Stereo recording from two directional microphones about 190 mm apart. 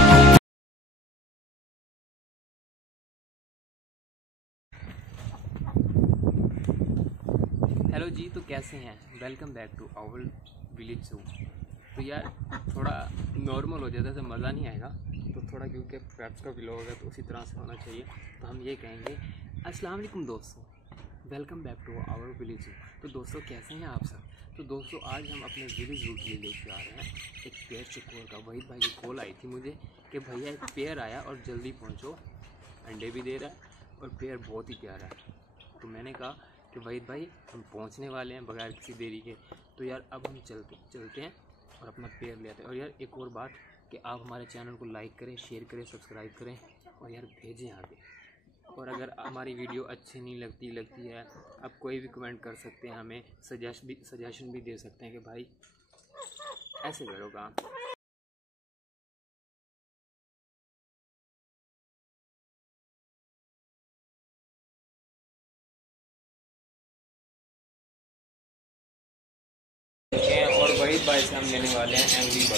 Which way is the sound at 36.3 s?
Centre (ahead or behind).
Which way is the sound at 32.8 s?
Centre (ahead or behind).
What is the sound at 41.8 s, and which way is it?
Speech, 5° right (ahead or behind).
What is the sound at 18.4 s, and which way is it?
Speech, centre (ahead or behind).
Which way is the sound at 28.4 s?
Centre (ahead or behind).